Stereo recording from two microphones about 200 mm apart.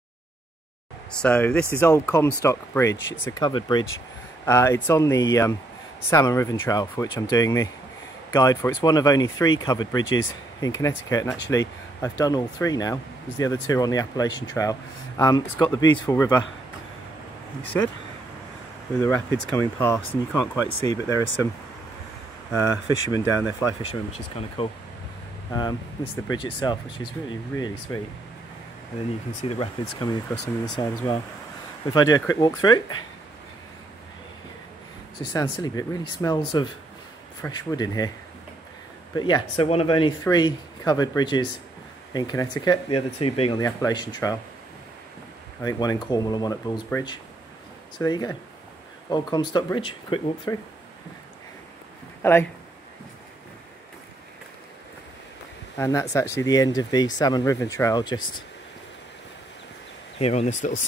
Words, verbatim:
So this is Old Comstock Bridge. It's a covered bridge. Uh, it's on the um, Salmon River Trail, for which I'm doing the guide for. It's one of only three covered bridges in Connecticut, and actually I've done all three now because the other two are on the Appalachian Trail. Um, it's got the beautiful river, you said, with the rapids coming past, and you can't quite see, but there are some uh, fishermen down there, fly fishermen, which is kind of cool. Um, this is the bridge itself, which is really, really sweet. And then you can see the rapids coming across on the other side as well. If I do a quick walk through, so it sounds silly, but it really smells of fresh wood in here. But yeah, so one of only three covered bridges in Connecticut, the other two being on the Appalachian Trail. I think one in Cornwall and one at Bulls Bridge. So there you go. Old Comstock Bridge, quick walk through. Hello. And that's actually the end of the Salmon River Trail, just here on this little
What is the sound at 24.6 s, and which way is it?
Speech, 30° left (ahead or behind).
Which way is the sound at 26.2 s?
20° left (ahead or behind).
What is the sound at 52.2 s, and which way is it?
Speech, 10° left (ahead or behind).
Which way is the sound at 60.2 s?
35° left (ahead or behind).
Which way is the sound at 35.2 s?
20° left (ahead or behind).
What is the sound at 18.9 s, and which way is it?
Speech, 15° left (ahead or behind).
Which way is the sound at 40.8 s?
20° left (ahead or behind).